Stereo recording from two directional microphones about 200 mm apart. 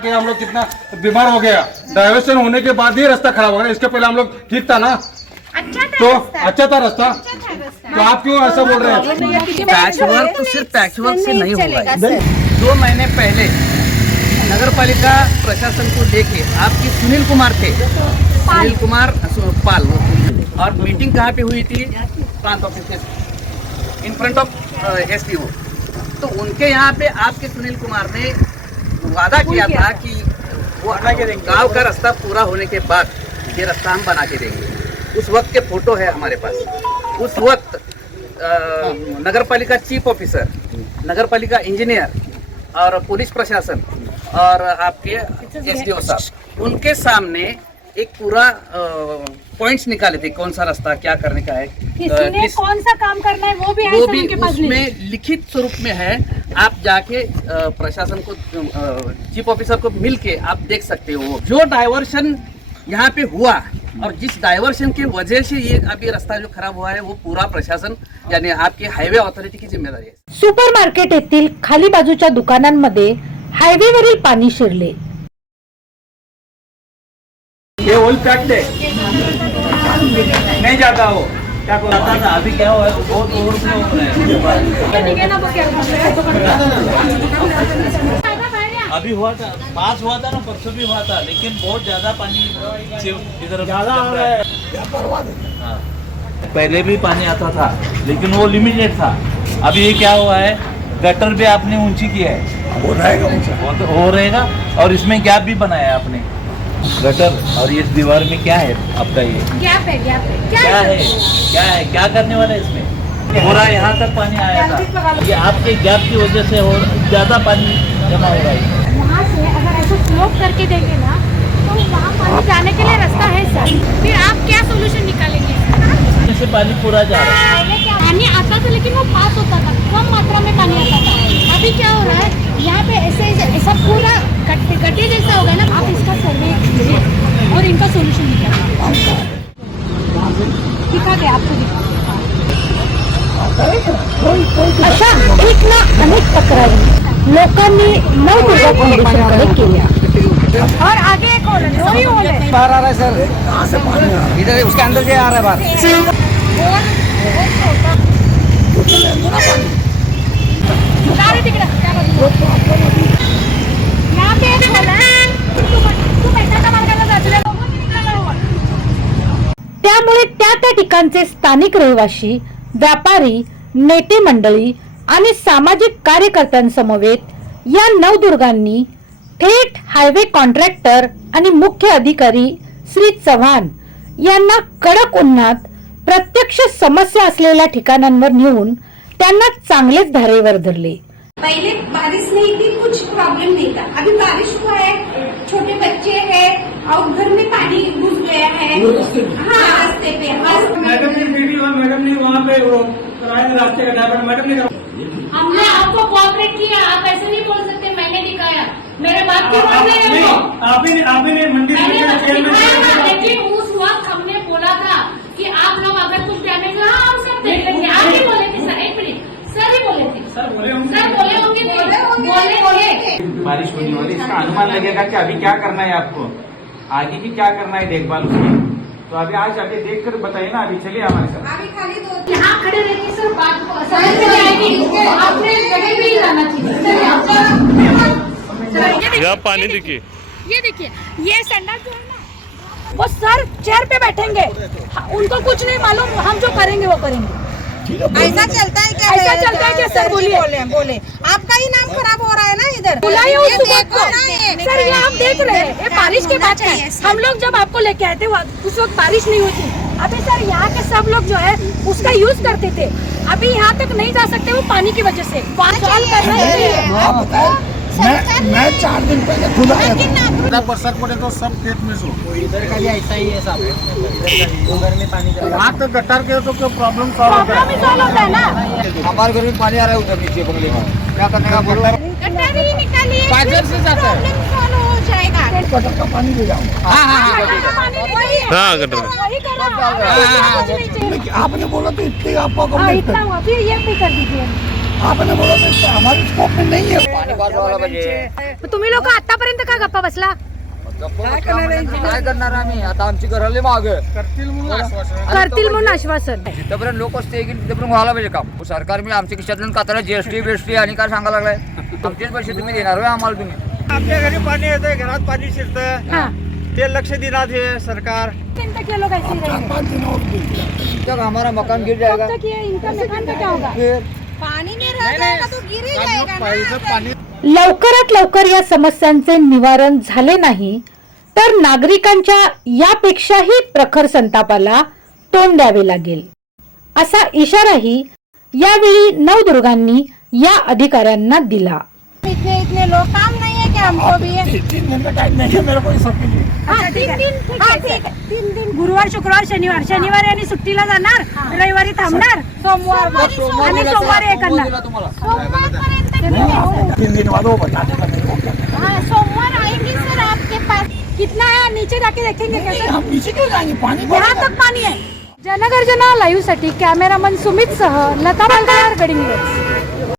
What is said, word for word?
कि हम लोग कितना बीमार हो गया, डाइवर्शन होने के बाद ही रास्ता खराब हो गया, इसके पहले हम लोग ठीक था ना। अच्छा था तो अच्छा था रास्ता, तो आप क्यों ऐसा बोल रहे हैं? पैच वर्क तो सिर्फ पैच वर्क से नहीं होगा। दो महीने पहले नगर पालिका प्रशासन को लेके आपकी सुनील कुमार थे, सुनील कुमार पाल, और मीटिंग कहाँ पे हुई थी? प्रांत office in front of S D O. तो उनके यहाँ पे आपके सुनील कुमार ने वादा किया था कि वो गांव का रास्ता पूरा होने के बाद ये रास्ता हम बना के देंगे। उस वक्त के फोटो है हमारे पास। उस वक्त नगर पालिका चीफ ऑफिसर, नगर पालिका इंजीनियर और पुलिस प्रशासन और आपके एसडीओ साहब, उनके सामने एक पूरा पॉइंट्स निकाले थे, कौन सा रास्ता क्या करने का है, किसने किस, कौन सा काम करना है, वो भी वो भी उसमें लिखित स्वरूप में है। आप जाके प्रशासन को, चीफ ऑफिसर को मिल के आप देख सकते हो जो डाइवर्शन यहाँ पे हुआ और जिस डाइवर्शन की वजह से ये अभी रास्ता जो खराब हुआ है वो पूरा प्रशासन यानी आपके हायवे अथॉरिटी की जिम्मेदारी आहे। सुपर मार्केट येथील खाली बाजूच्या दुकानांमध्ये हायवेवरील पाणी शिरले। ये ओल पैक्ड है, नहीं जाता वो क्या को आता था। अभी क्या हुआ है, बहुत ओवरफ्लो हो रहा है। अभी हुआ था, पास हुआ था ना, परसों भी हुआ था, लेकिन बहुत ज्यादा पानी इधर ज्यादा आ रहा है। पहले भी पानी आता था लेकिन वो लिमिटेड था। अभी ये क्या हुआ है, गटर भी आपने ऊंची किया है, वो रहेगा वो तो हो रहेगा। और इसमें गैप भी बनाया है आपने गटर, और इस दीवार में क्या है आपका, ये गैप है, गैप है क्या, क्या है क्या है क्या करने वाला है इसमें? पूरा यहाँ तक पानी आया था, ये आपके गैप की वजह से और ज्यादा पानी जमा हो रहा है। वहाँ से अगर ऐसा स्लोप करके देंगे ना तो वहाँ पानी जाने के लिए रास्ता है सर, फिर आप क्या सोल्यूशन निकालेंगे? इससे पानी पूरा जा रहा है, पानी आता था लेकिन वो पास होता था, कम मात्रा में पानी आता था। अभी क्या हो रहा है, यहाँ पे ऐसे ऐसा पूरा गड्ढे जैसा होगा ना। आप इसका सर्वे कीजिए और इनका सोल्यूशन निकालिए। दिखा दे आपको, दिखा अशा एक ना अनेक तक्रारी लोकांनी नवदुर्गा फाउंडेशनकडे केल्या। और आगे एक और है, बाहर आ रहा है सर, कहाँ से पानी आ रहा है? इधर उसके अंदर से आ रहा है बाहर। यहाँ पे एक होल है, तू पैशाच्या मार्गाला जायचं, त्यामुळे त्या त्या ठिकाणचे स्थानिक रहिवासी, व्यापारी, नेते मंडळी आणि सामाजिक कार्यकर्त्यांसमवेत या नवदुर्गांनी थेट हायवे कॉन्ट्रॅक्टर आणि मुख्य अधिकारी श्री चव्हाण यांना कडक उन्हात प्रत्यक्ष समस्या असलेल्या ठिकाणांवर नेऊन त्यांना चांगलेच धारेवर धरले। पहले बारिश नहीं थी, कुछ प्रॉब्लम नहीं था, अभी बारिश हुआ है, छोटे बच्चे हैं और घर में पानी घुस गया है। हाँ, रास्ते पे मैडम ने वीडियो मैडम ने वहाँ पे रास्ते का ड्राइवर मैडम ने हमने आपको कोऑपरेट किया, आप ऐसे नहीं बोल सकते मैंने दिखाया, मेरे बात की बात नहीं है। आपने आपने मंदिर लेकिन उस वक्त हमने बोला था कि आप लोग अगर कुछ डैमेज हुआ हम सब देख लेंगे। आप ही बोले थे सर, एक मिनट सर ही बोले थे, सर बोले होंगे सर बोले होंगे बोले बोले बारिश होने वाली, इसका अनुमान लगेगा कि अभी क्या करना है, आपको आगे भी क्या करना है देखभाल उसकी, तो अभी आज आके देख कर बताइए ना। अभी चलिए हमारे साथ, अभी खाली तो यहाँ खड़े रहते सर, बात आपने जगह भी जाना चाहिए। पानी देखिए, ये देखिए ये संडास जो है ना वो सर चेयर पे बैठेंगे, उनको कुछ नहीं मालूम, हम जो करेंगे वो करेंगे। ऐसा चलता है क्या? ऐसा चलता है क्या सर? बोलिए बोले बोले आपका ही नाम खराब हो रहा है ना इधर। बुलाइए उस वक्त को सर, ये आप देख रहे हैं, ये बारिश के बाद है। हम लोग जब आपको लेके आए थे उस वक्त बारिश नहीं हुई थी। अभी सर यहाँ के सब लोग जो है उसका यूज करते थे, अभी यहाँ तक नहीं जा सकते वो पानी की वजह से। मैं चार दिन पहले खुला है, बरसात पड़े तो सब खेत में सो, इधर का भी ऐसा ही है साहब, इधर में पानी वहाँ तक गटर के तो क्यों प्रॉब्लम सॉल्व होता है ना। हमारे घर में पानी आ रहा है उधर नीचे बंगले में, क्या करने का बोल रहा है, गटर ही निकालिए, पाइप से जाता है, सॉल्व हो जाएगा। गटर का पानी ले जाओ, हाँ हाँ हाँ गटर आपने बोला तो इतने आपका इतना हुआ, फिर ये भी कर दीजिए। आपने बोला तो हमारे स्कोप में नहीं है पाणी वाला पाहिजे। तुम्ही लोक आतापर्यंत का गप्पा बसला? काय करणार आम्ही आता, आमची घराले मागे करतील म्हणून आश्वासन करतील म्हणून आश्वासन जिथपर्यंत लोक असते की तिथपर्यंत व्हायला पाहिजे काम। सरकार मी आमच्या खिशातून कातरा जीएसटी बीएसटी आणि काय सांगा लागलाय, आमचेच पैसे तुम्ही देणार होय आम्हाला? तुम्ही आमच्या घरी पाणी येतंय, घरात पाणी शिरतं, ते लक्ष देणार है सरकार। चिंता के लोग ऐसे रहेंगे, तब हमारा मकान गिर जाएगा, तब इनका मकान का क्या होगा? पानी में रह जाएगा तो गिर ही जाएगा ना। लवकरात लवकर या समस्यांचे निवारण झाले नाही तर नागरिकांच्या यापेक्षाही प्रखर संतापाला तोंड द्यावे लागेल, असा इशाराही यावेळी नवदुर्गांनी या अधिकाऱ्यांना दिला। इतने इतने लोग काम नहीं है क्या? हमको भी है, तीन दिन का टाइम नहीं है मेरे को सबके लिए। हाँ, तीन दिन ठीक है, तीन दिन गुरुवार शुक्रवार शनिवार शनिवार यानी सुट्टीला जाणार, रविवारी थांबणार, सोमवार आणि सोमवारी हे करणार, तीन दिन बाद वो बता देगा। सोमवार आएंगे सर आपके पास। कितना है नीचे जाके देखेंगे कैसे? हम नीचे क्यों जाएंगे, पानी यहाँ तक पानी है। जनगर्जना लाईव्ह साठी कॅमेरामन सुमित सह लता बालगार, गडिंग्लज।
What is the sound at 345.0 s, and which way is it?
Speech, 20° left (ahead or behind).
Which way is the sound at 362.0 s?
10° right (ahead or behind).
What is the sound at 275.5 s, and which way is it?
Speech, 15° right (ahead or behind).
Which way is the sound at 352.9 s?
30° right (ahead or behind).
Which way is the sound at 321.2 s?
55° left (ahead or behind).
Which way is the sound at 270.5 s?
10° right (ahead or behind).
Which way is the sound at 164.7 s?
50° left (ahead or behind).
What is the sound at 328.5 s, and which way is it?
A woman's voice, 20° right (ahead or behind).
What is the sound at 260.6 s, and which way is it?
Speech, 10° right (ahead or behind).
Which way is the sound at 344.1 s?
5° left (ahead or behind).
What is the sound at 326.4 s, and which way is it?
Speech, 10° left (ahead or behind).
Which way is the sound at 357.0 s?
15° left (ahead or behind).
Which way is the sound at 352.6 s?
10° right (ahead or behind).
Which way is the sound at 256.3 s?
10° left (ahead or behind).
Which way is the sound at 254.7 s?
10° left (ahead or behind).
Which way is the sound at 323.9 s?
10° left (ahead or behind).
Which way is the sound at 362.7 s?
10° left (ahead or behind).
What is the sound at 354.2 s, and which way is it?
Speech, 5° left (ahead or behind).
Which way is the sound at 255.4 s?
Centre (ahead or behind).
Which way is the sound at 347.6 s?
10° right (ahead or behind).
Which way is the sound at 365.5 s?
5° left (ahead or behind).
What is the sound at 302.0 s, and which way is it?
Speech, 5° left (ahead or behind).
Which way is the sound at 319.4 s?
5° left (ahead or behind).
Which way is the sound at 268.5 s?
Centre (ahead or behind).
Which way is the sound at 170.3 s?
20° right (ahead or behind).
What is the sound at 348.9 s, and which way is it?
Speech, 5° left (ahead or behind).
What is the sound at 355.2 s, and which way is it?
Speech, 5° right (ahead or behind).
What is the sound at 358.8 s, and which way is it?
Vehicle, 10° right (ahead or behind).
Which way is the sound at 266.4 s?
15° left (ahead or behind).